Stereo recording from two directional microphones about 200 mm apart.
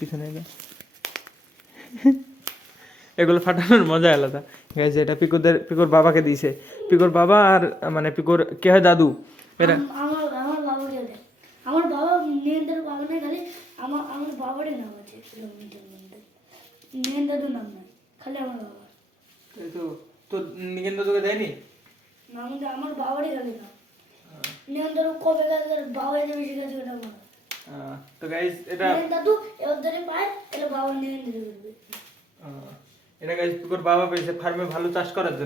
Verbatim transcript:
পিছনে এগুলো ফাটানোর মজা আলাদা গাইস। এটা পিকুদের পিকুর বাবাকে দিয়েছে, পিকুর বাবা আর মানে পিকুর কে হয় দাদু, এরা আমার আমার বাবাকে দেয়। আমার বাবা মেহেন্দার বাবা না, খালি আমার আমার বাবারই নাম আছে মেহেন দাদু, নাম না খালি আমার বাবা। এই তো তো মেহেন দাদুকে দেয়নি না, আমাদের আমার বাবারই খালি নাম মেহেন দাদু। কবে গেছে বাবা এসে বেশি গেছে ওটা বলা। তো গাইস এটা মেহেন দাদু এর ধরে পায়, এটা বাবা মেহেন দাদু করবে। এটা গাইস পিকুর বাবা পেয়েছে ফার্মে ভালো চাষ করার জন্য।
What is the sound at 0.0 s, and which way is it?
Speech, 10° left (ahead or behind).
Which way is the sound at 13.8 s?
30° right (ahead or behind).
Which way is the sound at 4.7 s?
20° left (ahead or behind).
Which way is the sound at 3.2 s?
5° left (ahead or behind).